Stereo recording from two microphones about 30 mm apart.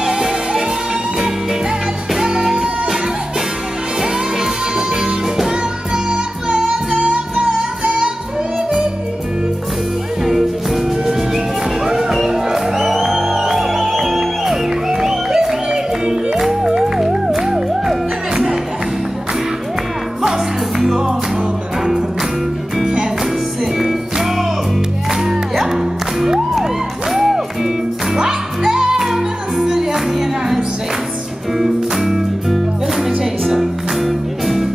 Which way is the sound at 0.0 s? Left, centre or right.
Centre.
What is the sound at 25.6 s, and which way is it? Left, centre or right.
Music, centre.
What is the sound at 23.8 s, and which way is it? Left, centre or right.
Music, centre.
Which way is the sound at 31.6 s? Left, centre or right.
Centre.